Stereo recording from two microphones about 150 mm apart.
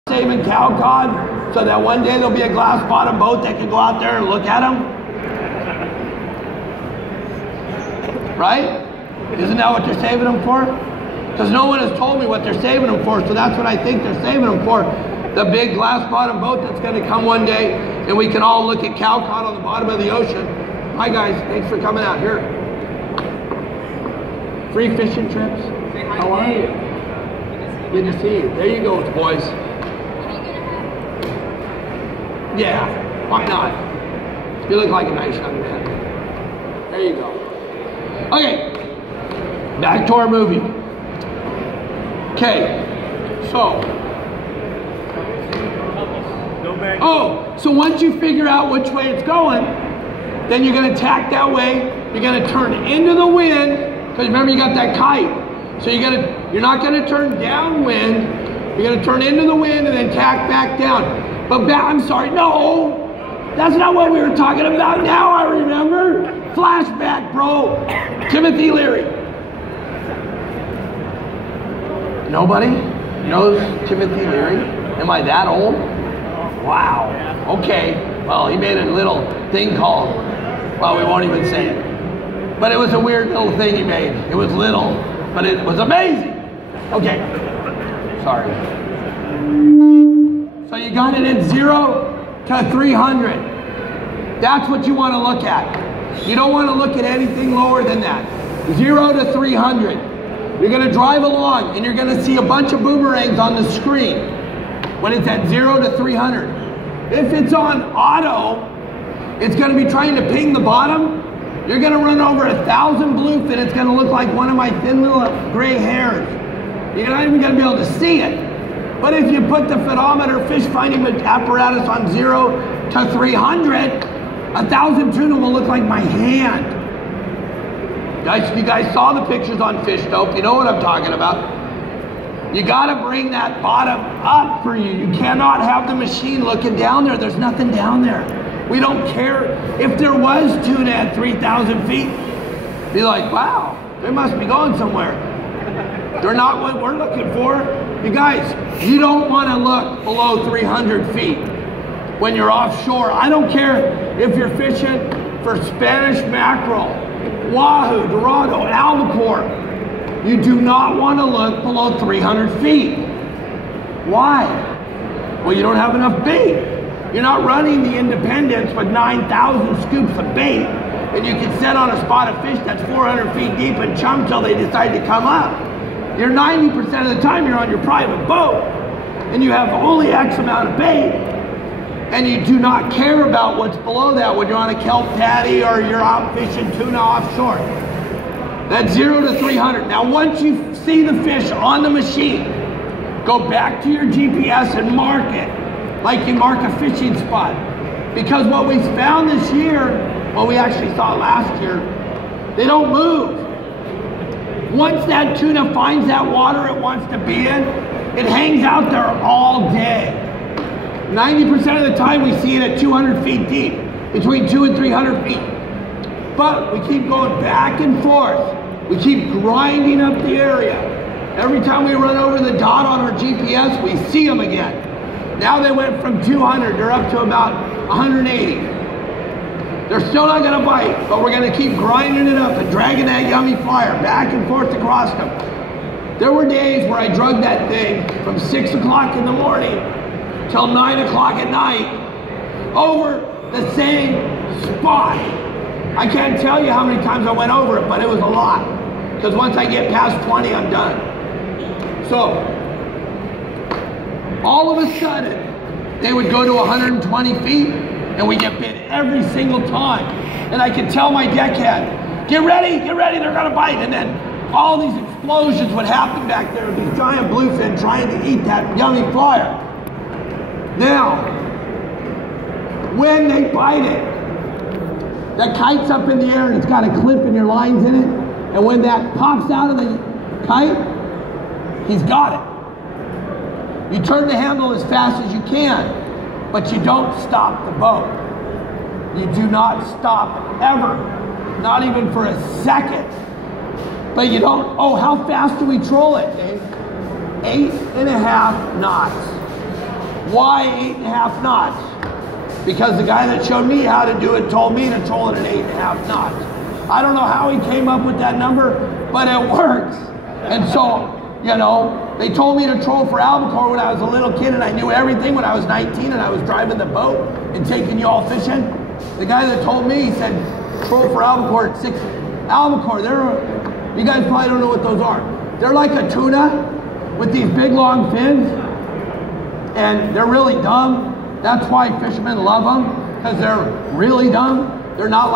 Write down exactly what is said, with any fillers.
saving cow cod so that one day there'll be a glass bottom boat that can go out there and look at them? Right? Isn't that what they're saving them for? Because no one has told me what they're saving them for, so that's what I think they're saving them for. The big glass bottom boat that's going to come one day, and we can all look at cow cod on the bottom of the ocean. Hi guys, thanks for coming out here. Free fishing trips. How are you? Good to see you. There you go, boys. Yeah, why not? You look like a nice young man. There you go. Okay, back to our movie. Okay, so. Oh, so once you figure out which way it's going, then you're going to tack that way. You're going to turn into the wind, because remember you got that kite. So you're going to, you're not going to turn downwind. You're going to turn into the wind and then tack back down. But back, I'm sorry, no, that's not what we were talking about. Now I remember. Flashback, bro. Timothy Leary. Nobody knows Timothy Leary? Am I that old? Wow. Okay. Well, he made a little thing called, well, we won't even say it. But it was a weird little thing he made. It was little, but it was amazing. Okay. Sorry. So you got it in zero to three hundred. That's what you want to look at. You don't want to look at anything lower than that. zero to three hundred. You're going to drive along and you're going to see a bunch of boomerangs on the screen when it's at zero to three hundred. If it's on auto, it's going to be trying to ping the bottom. You're going to run over a thousand bluefin. It's going to look like one of my thin little gray hairs. You're not even going to be able to see it. But if you put the photometer fish finding apparatus on zero to three hundred, a thousand tuna will look like my hand. Guys, you guys saw the pictures on Fish Dope. You know what I'm talking about. You got to bring that bottom up for you. You cannot have the machine looking down there. There's nothing down there. We don't care. If there was tuna at three thousand feet, be like, wow, they must be going somewhere. They're not what we're looking for. You guys, you don't want to look below three hundred feet when you're offshore. I don't care if you're fishing for Spanish mackerel, wahoo, dorado, albacore. You do not want to look below three hundred feet. Why? Well, you don't have enough bait. You're not running the Independence with nine thousand scoops of bait, and you can set on a spot of fish that's four hundred feet deep and chum till they decide to come up. You're ninety percent of the time you're on your private boat. and you have only X amount of bait, and you do not care about what's below that when you're on a kelp patty or you're out fishing tuna offshore. That's zero to three hundred. Now once you see the fish on the machine, go back to your G P S and mark it like you mark a fishing spot. Because what we found this year, well, we actually saw last year, they don't move. Once that tuna finds that water it wants to be in, it hangs out there all day. ninety percent of the time we see it at two hundred feet deep, between two and three hundred feet. But we keep going back and forth. We keep grinding up the area. Every time we run over the dot on our G P S, we see them again. Now they went from two hundred, they're up to about one hundred eighty. They're still not gonna bite, but we're gonna keep grinding it up and dragging that yummy flyer back and forth across them. There were days where I drug that thing from six o'clock in the morning till nine o'clock at night over the same spot. I can't tell you how many times I went over it, but it was a lot. Because once I get past twenty, I'm done. So, all of a sudden, they would go to one hundred twenty feet, and we get bit every single time. And I could tell my deckhand, get ready, get ready, they're gonna bite. And then all these explosions would happen back there with these giant bluefin trying to eat that yummy flyer. Now, when they bite it, that kite's up in the air and it's got a clip and your line's in it. And when that pops out of the kite, he's got it. You turn the handle as fast as you can, but you don't stop the boat. You do not stop ever, not even for a second. But you don't, oh, how fast do we troll it, Dave? Eight and a half knots. Why eight and a half knots? Because the guy that showed me how to do it told me to troll it at eight and a half knots. I don't know how he came up with that number, but it works. And so, you know, they told me to troll for albacore when I was a little kid and I knew everything when I was nineteen and I was driving the boat and taking you all fishing. The guy that told me, he said, troll for albacore at six. Albacore, they're, you guys probably don't know what those are. They're like a tuna with these big long fins and they're really dumb. That's why fishermen love them, because they're really dumb. They're not like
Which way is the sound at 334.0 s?
30° left (ahead or behind).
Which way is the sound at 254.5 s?
20° left (ahead or behind).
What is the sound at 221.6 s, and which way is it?
Speech, 25° left (ahead or behind).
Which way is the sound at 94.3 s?
25° left (ahead or behind).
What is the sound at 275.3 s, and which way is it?
A man's voice, 40° left (ahead or behind).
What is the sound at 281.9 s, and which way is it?
A man's voice, 40° left (ahead or behind).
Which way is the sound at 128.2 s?
20° left (ahead or behind).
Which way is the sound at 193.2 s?
20° left (ahead or behind).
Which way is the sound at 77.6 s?
15° left (ahead or behind).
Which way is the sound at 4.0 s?
20° left (ahead or behind).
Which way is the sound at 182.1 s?
20° left (ahead or behind).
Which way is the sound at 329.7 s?
25° left (ahead or behind).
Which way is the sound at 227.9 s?
25° left (ahead or behind).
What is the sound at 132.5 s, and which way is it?
A man's voice, 20° left (ahead or behind).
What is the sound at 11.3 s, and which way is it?
A man's voice, 15° left (ahead or behind).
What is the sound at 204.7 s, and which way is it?
A man's voice, 25° left (ahead or behind).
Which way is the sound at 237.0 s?
25° left (ahead or behind).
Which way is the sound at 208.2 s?
20° left (ahead or behind).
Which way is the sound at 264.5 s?
20° left (ahead or behind).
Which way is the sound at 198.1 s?
20° left (ahead or behind).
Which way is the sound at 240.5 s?
25° left (ahead or behind).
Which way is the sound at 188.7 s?
20° left (ahead or behind).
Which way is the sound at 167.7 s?
15° left (ahead or behind).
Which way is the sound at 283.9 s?
35° left (ahead or behind).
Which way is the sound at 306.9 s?
35° left (ahead or behind).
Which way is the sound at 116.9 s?
15° left (ahead or behind).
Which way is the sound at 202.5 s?
25° left (ahead or behind).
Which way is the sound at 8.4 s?
15° left (ahead or behind).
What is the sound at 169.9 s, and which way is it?
A man's voice, 15° left (ahead or behind).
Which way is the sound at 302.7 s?
30° left (ahead or behind).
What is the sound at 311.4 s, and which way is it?
A man's voice, 30° left (ahead or behind).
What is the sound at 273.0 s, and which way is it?
A man's voice, 25° left (ahead or behind).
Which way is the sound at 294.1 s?
35° left (ahead or behind).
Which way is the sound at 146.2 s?
20° left (ahead or behind).